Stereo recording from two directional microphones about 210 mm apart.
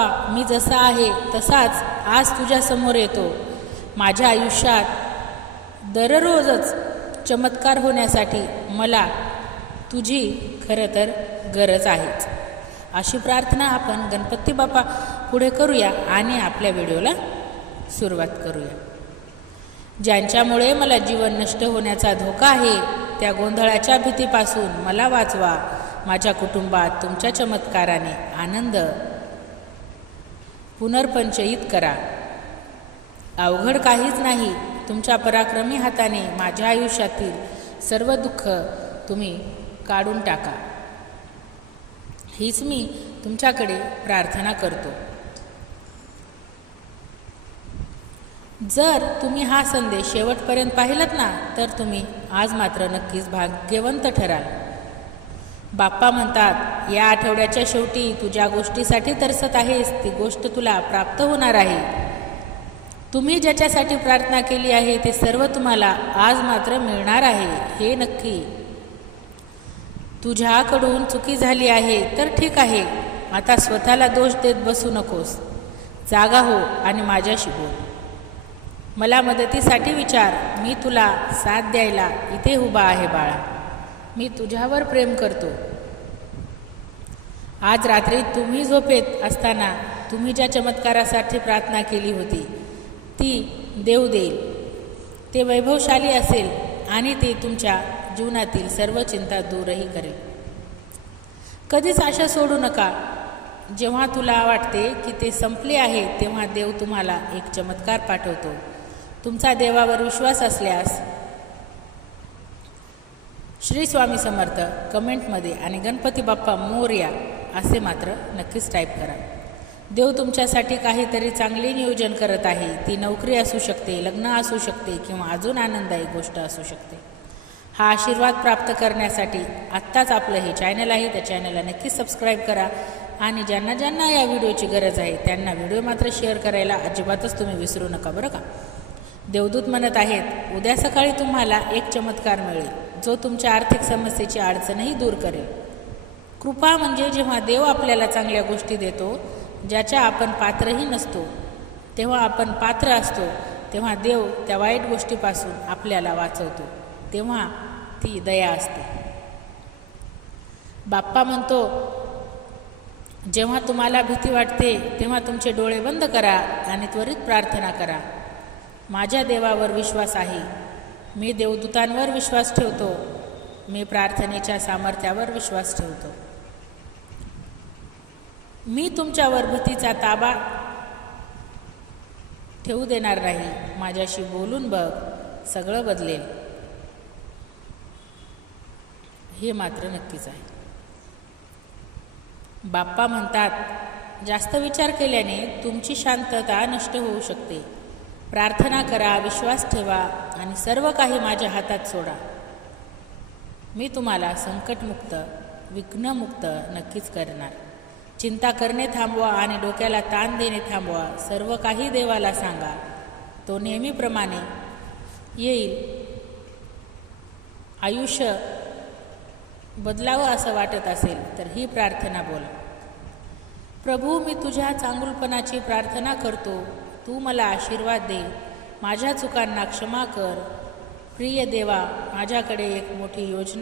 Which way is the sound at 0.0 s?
35° right (ahead or behind).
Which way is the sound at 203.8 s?
35° right (ahead or behind).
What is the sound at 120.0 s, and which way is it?
A woman's voice, 35° right (ahead or behind).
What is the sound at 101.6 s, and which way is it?
A man's voice, 35° right (ahead or behind).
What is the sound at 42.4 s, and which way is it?
A woman's voice, 35° right (ahead or behind).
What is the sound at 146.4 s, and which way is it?
A woman's voice, 35° right (ahead or behind).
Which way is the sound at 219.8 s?
35° right (ahead or behind).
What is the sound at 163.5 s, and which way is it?
A man's voice, 40° right (ahead or behind).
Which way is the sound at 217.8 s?
35° right (ahead or behind).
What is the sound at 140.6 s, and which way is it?
A woman's voice, 40° right (ahead or behind).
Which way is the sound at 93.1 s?
35° right (ahead or behind).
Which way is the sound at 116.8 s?
40° right (ahead or behind).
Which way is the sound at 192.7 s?
35° right (ahead or behind).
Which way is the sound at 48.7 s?
35° right (ahead or behind).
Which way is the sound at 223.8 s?
30° right (ahead or behind).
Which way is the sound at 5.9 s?
35° right (ahead or behind).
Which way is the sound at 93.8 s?
35° right (ahead or behind).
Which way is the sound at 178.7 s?
35° right (ahead or behind).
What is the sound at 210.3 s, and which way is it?
A woman's voice, 35° right (ahead or behind).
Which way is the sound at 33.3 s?
35° right (ahead or behind).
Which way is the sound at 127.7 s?
40° right (ahead or behind).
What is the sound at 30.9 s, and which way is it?
A woman's voice, 35° right (ahead or behind).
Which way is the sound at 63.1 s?
35° right (ahead or behind).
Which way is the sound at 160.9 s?
40° right (ahead or behind).